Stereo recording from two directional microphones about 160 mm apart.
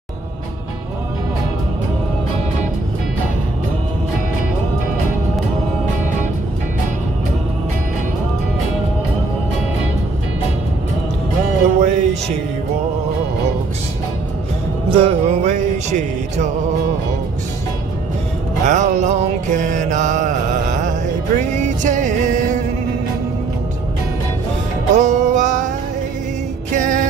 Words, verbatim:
The way she walks, the way she talks, how long can I pretend? Oh, I can't.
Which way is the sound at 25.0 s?
50° right (ahead or behind).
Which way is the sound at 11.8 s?
45° right (ahead or behind).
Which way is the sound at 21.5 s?
50° right (ahead or behind).